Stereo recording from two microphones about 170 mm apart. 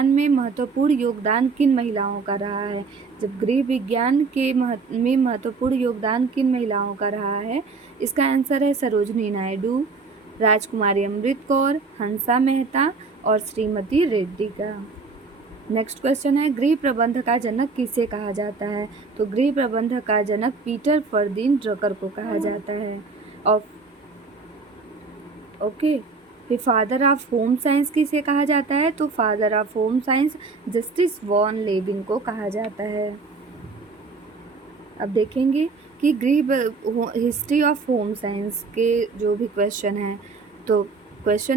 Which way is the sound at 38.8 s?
45° right (ahead or behind).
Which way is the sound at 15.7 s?
40° right (ahead or behind).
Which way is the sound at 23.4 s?
40° right (ahead or behind).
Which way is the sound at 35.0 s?
30° right (ahead or behind).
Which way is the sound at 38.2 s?
30° right (ahead or behind).